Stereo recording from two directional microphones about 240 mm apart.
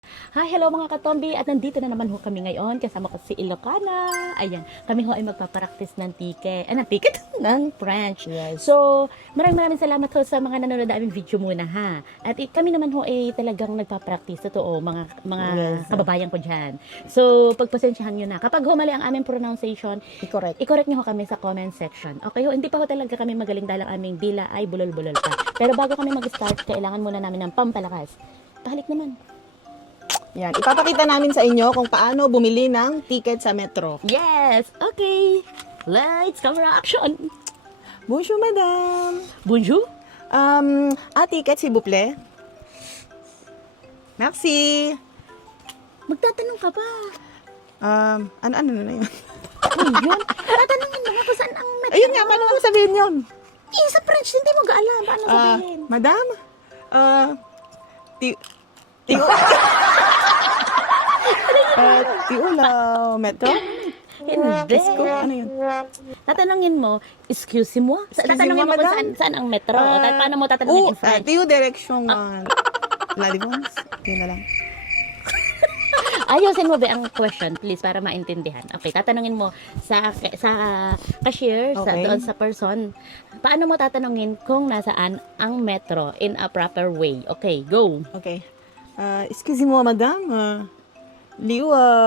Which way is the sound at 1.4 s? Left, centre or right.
Right.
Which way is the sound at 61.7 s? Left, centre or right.
Left.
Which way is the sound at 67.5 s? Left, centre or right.
Right.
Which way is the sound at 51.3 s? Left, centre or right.
Right.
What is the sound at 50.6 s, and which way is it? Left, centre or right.
Speech, centre.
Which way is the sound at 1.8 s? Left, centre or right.
Right.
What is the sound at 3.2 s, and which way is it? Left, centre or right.
A woman's voice, centre.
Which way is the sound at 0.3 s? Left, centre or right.
Right.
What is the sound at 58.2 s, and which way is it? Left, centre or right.
Speech, left.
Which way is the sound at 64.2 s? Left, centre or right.
Right.